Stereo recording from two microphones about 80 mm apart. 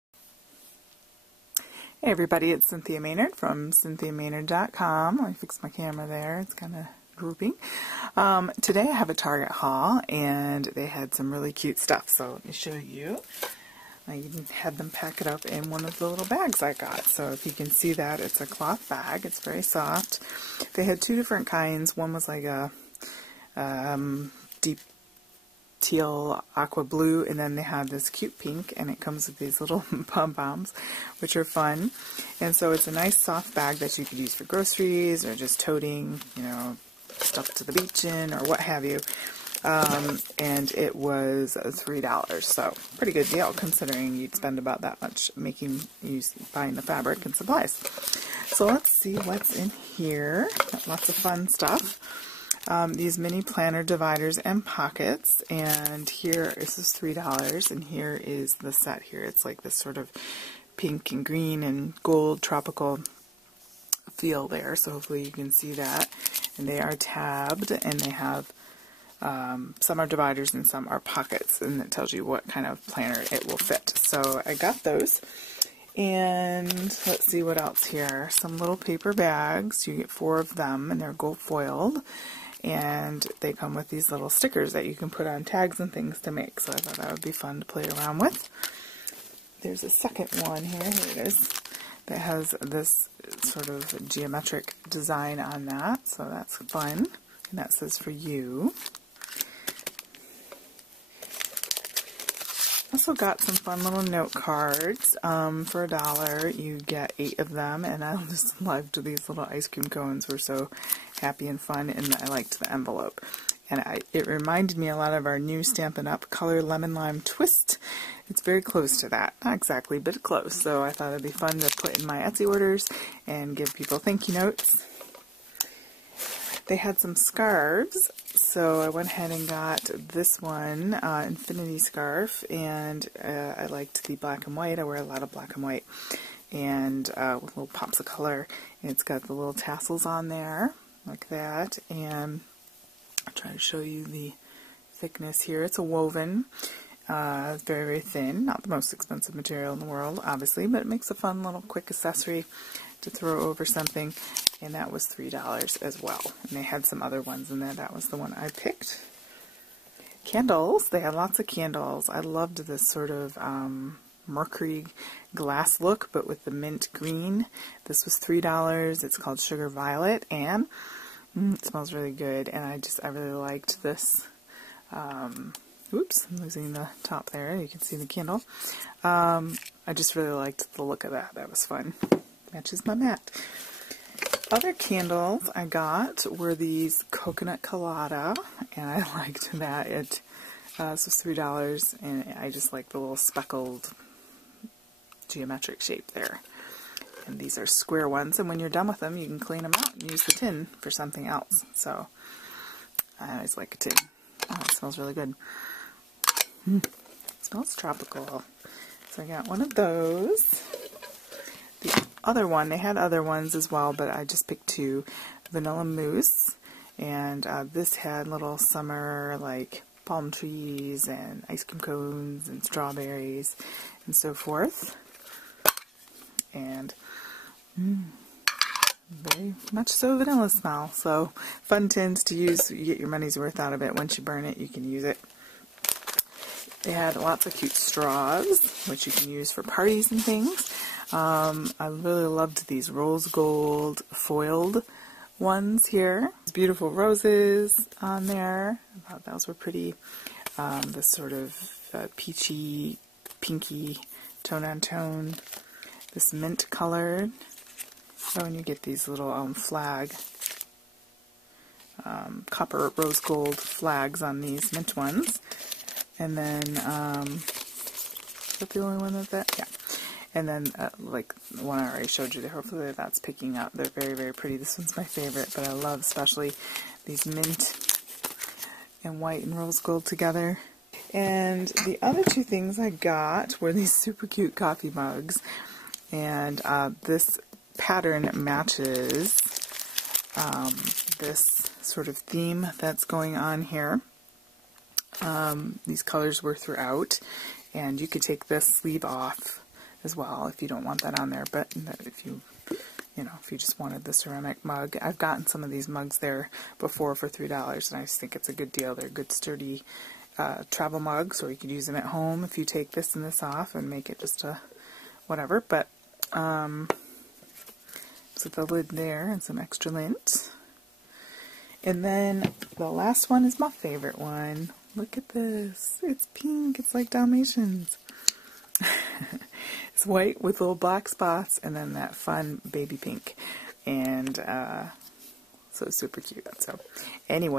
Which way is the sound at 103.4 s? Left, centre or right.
Centre.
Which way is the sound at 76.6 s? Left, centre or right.
Centre.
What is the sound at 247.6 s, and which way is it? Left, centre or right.
Speech, right.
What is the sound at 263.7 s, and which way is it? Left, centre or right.
Speech, right.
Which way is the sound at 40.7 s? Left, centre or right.
Right.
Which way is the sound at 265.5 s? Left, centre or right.
Centre.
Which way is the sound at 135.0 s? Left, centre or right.
Right.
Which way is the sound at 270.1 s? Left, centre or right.
Right.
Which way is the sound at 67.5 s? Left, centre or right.
Right.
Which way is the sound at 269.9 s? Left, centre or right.
Right.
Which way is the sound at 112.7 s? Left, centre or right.
Right.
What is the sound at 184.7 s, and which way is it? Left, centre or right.
Speech, right.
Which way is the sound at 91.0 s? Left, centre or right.
Centre.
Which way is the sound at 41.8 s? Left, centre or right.
Right.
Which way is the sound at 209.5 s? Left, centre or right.
Right.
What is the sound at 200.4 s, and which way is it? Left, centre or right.
Speech, right.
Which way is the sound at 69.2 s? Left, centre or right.
Right.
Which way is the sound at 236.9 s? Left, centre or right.
Right.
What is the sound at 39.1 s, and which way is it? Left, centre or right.
Crumpling, right.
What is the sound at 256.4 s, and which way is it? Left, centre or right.
Speech, right.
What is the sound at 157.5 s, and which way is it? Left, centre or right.
Speech, right.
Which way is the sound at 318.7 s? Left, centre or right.
Right.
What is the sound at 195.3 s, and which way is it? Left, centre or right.
Speech, right.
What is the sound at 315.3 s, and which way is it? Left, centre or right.
Speech, right.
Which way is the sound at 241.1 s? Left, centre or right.
Right.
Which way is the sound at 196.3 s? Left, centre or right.
Right.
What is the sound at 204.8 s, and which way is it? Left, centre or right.
A woman's voice, right.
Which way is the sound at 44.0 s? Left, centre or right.
Right.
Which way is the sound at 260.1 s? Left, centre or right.
Centre.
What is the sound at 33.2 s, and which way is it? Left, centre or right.
Speech, right.